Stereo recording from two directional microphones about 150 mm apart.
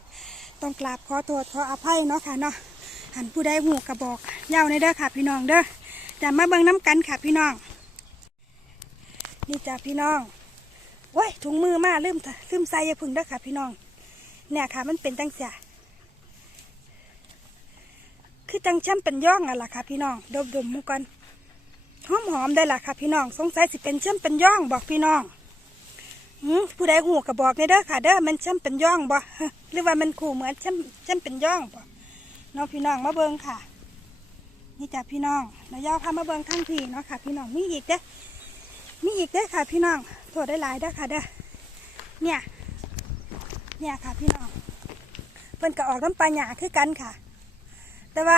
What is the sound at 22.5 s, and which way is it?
Speech, 10° right (ahead or behind).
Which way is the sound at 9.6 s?
15° right (ahead or behind).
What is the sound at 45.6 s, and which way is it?
Speech, 15° right (ahead or behind).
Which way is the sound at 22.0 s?
10° right (ahead or behind).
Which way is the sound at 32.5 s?
Centre (ahead or behind).